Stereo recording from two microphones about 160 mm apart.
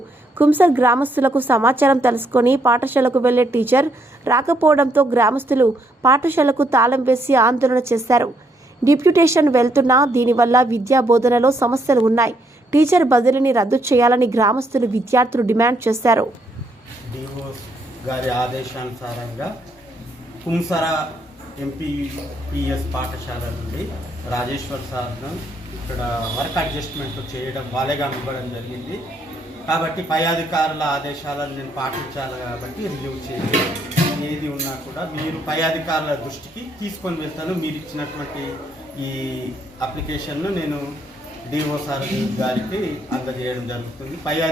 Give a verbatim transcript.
కుంసర్ గ్రామస్తులకు సమాచారం తెలుసుకొని పాఠశాలకు వెళ్లే టీచర్ రాకపోవడంతో గ్రామస్తులు పాఠశాలకు తాళం వేసి ఆందోళన చేశారు. డిప్యూటేషన్ వెళ్తున్నా దీనివల్ల విద్యా బోధనలో సమస్యలు ఉన్నాయి. టీచర్ బదిలీని రద్దు చేయాలని గ్రామస్తులు విద్యార్థులు డిమాండ్ చేశారు. డిఓ గారి ఆదేశానుసారంగా కుంసర ఎంపీపీఎస్ పాఠశాల నుండి రాజేశ్వర్ సార్ను ఇక్కడ వర్క్ అడ్జస్ట్మెంట్ చేయడం వాళ్ళేగా ఇవ్వడం జరిగింది. కాబట్టి పై అధికారుల ఆదేశాలను నేను పాటించాలి కాబట్టి రిలీవ్ చేయాలి. ఏది ఉన్నా కూడా మీరు పై అధికారుల దృష్టికి తీసుకొని వెళ్తాను. మీరు ఇచ్చినటువంటి ఈ అప్లికేషన్ను నేను డిఓ సార్ గారికి అందజేయడం జరుగుతుంది. పై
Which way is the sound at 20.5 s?
20° left (ahead or behind).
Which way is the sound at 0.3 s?
10° right (ahead or behind).